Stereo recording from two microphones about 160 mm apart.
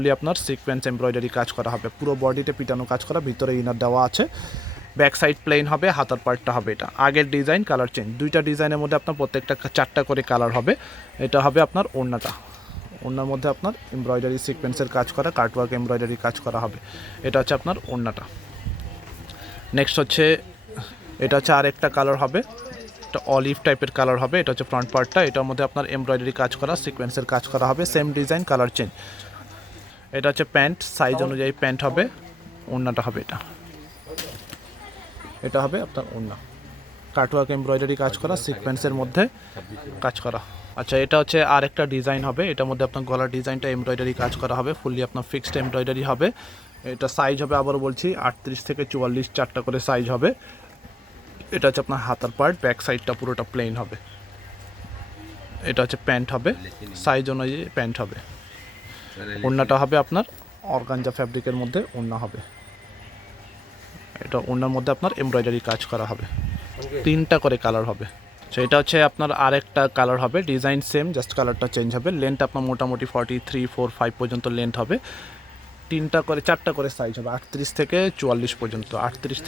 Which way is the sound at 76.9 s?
30° right (ahead or behind).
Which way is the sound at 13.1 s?
20° right (ahead or behind).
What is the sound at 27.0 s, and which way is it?
Speech, 25° right (ahead or behind).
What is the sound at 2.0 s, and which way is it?
Speech, 20° right (ahead or behind).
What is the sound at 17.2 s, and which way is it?
Speech, 5° right (ahead or behind).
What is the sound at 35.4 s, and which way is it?
Speech, 25° right (ahead or behind).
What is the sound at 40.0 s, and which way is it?
Speech, 5° right (ahead or behind).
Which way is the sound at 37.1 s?
35° right (ahead or behind).